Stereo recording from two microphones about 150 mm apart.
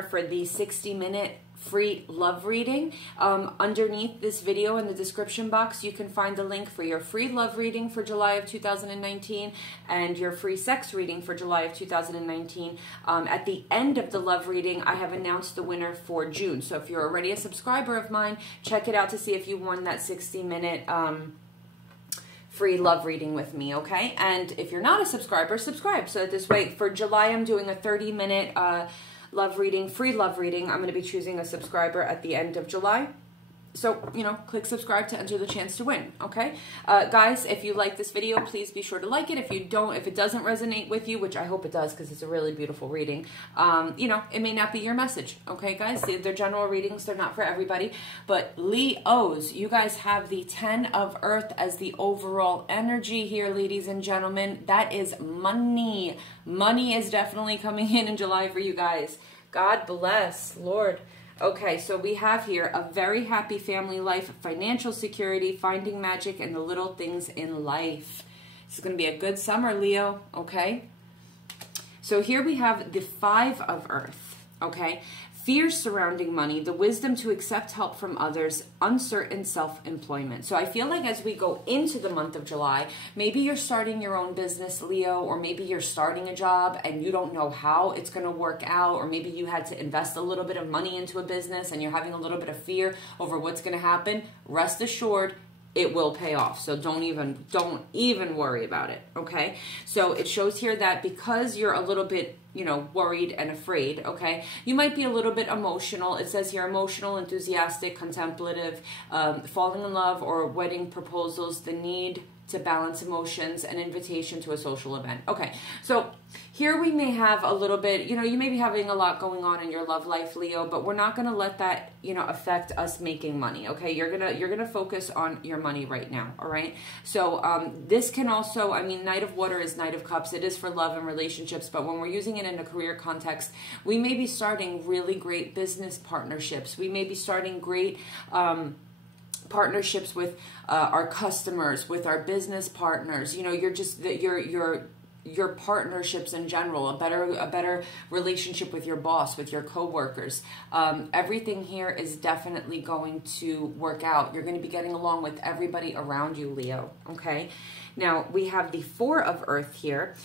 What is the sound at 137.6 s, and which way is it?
Speech, 30° left (ahead or behind).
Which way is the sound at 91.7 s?
30° left (ahead or behind).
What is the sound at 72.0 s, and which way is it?
Speech, 30° left (ahead or behind).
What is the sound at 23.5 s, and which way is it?
A woman's voice, 30° left (ahead or behind).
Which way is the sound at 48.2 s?
35° left (ahead or behind).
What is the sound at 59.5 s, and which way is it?
A woman's voice, 20° left (ahead or behind).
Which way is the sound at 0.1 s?
30° left (ahead or behind).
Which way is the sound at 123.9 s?
30° left (ahead or behind).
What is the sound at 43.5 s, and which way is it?
A woman's voice, 30° left (ahead or behind).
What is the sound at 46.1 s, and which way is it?
A woman's voice, 35° left (ahead or behind).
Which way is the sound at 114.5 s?
30° left (ahead or behind).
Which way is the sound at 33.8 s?
35° left (ahead or behind).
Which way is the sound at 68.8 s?
45° left (ahead or behind).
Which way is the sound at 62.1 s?
30° left (ahead or behind).